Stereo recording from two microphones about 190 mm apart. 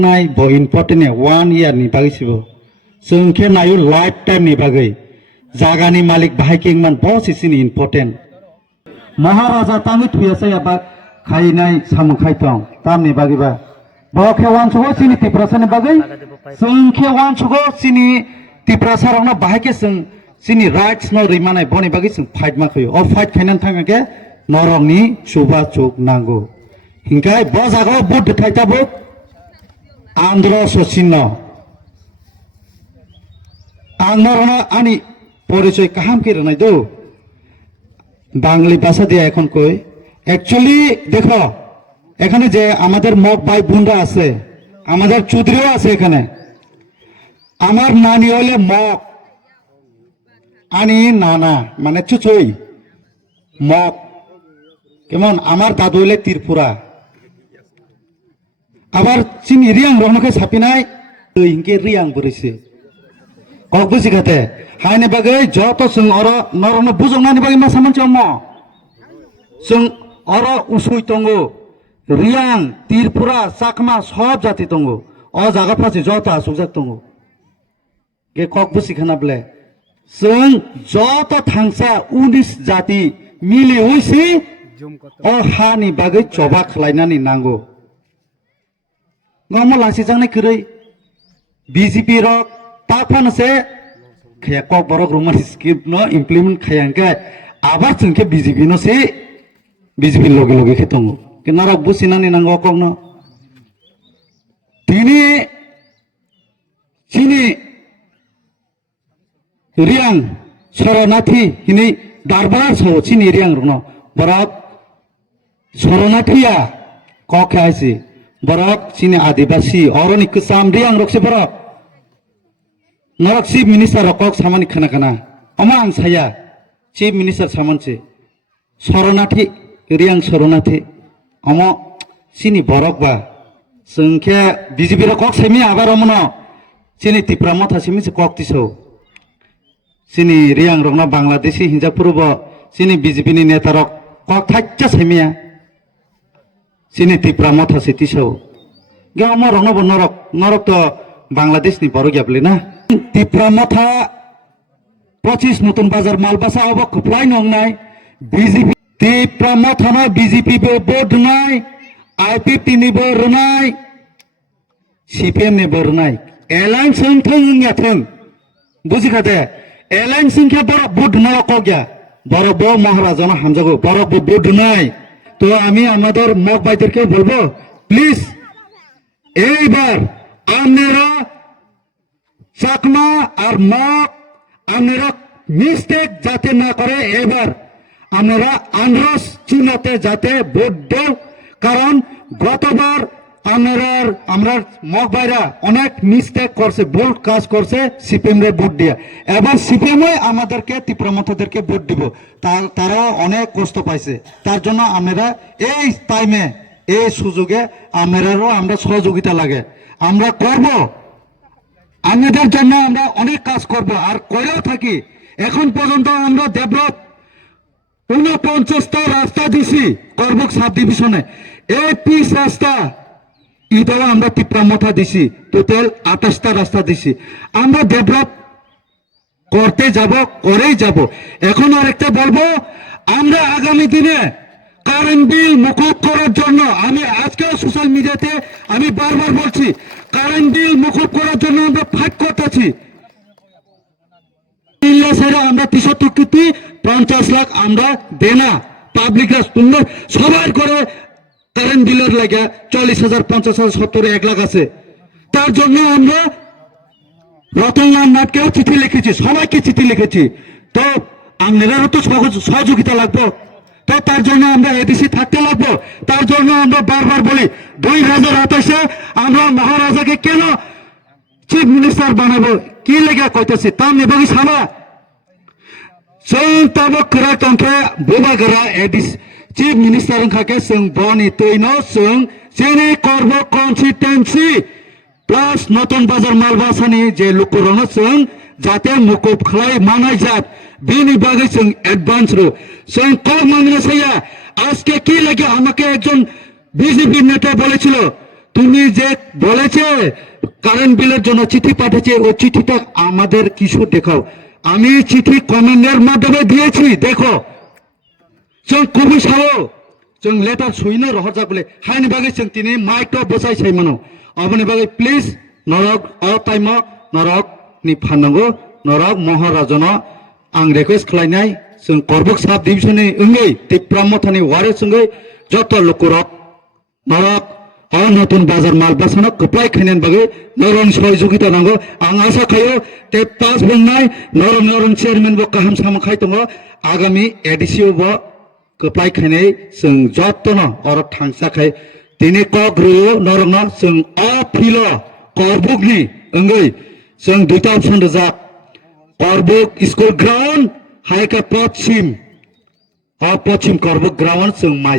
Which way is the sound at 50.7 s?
55° right (ahead or behind).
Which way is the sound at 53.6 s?
50° right (ahead or behind).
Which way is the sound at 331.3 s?
55° right (ahead or behind).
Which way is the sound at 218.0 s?
55° right (ahead or behind).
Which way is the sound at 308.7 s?
55° right (ahead or behind).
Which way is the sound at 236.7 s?
55° right (ahead or behind).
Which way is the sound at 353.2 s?
50° right (ahead or behind).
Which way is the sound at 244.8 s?
55° right (ahead or behind).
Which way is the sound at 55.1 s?
50° right (ahead or behind).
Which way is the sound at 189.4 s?
55° right (ahead or behind).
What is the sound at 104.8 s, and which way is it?
Speech, 50° right (ahead or behind).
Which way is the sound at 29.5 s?
55° left (ahead or behind).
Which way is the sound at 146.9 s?
55° right (ahead or behind).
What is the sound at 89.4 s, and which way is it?
A man's voice, 55° right (ahead or behind).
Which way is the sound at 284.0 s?
55° right (ahead or behind).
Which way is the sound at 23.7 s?
50° right (ahead or behind).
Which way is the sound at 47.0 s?
50° right (ahead or behind).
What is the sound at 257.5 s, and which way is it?
A man's voice, 55° right (ahead or behind).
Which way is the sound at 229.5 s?
55° right (ahead or behind).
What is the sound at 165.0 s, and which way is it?
Speech, 55° right (ahead or behind).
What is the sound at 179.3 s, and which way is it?
A man's voice, 55° right (ahead or behind).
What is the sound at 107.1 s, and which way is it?
Hoot, 55° right (ahead or behind).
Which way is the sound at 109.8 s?
50° right (ahead or behind).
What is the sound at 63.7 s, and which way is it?
A man's voice, 45° right (ahead or behind).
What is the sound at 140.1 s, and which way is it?
A man's voice, 55° right (ahead or behind).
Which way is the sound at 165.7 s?
55° right (ahead or behind).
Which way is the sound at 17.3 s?
35° right (ahead or behind).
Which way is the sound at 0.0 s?
55° right (ahead or behind).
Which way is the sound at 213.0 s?
55° right (ahead or behind).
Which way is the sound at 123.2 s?
55° right (ahead or behind).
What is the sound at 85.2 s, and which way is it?
A man's voice, 55° right (ahead or behind).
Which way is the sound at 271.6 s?
50° right (ahead or behind).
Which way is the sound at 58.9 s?
55° right (ahead or behind).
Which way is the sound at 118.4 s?
50° right (ahead or behind).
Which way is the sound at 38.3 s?
50° right (ahead or behind).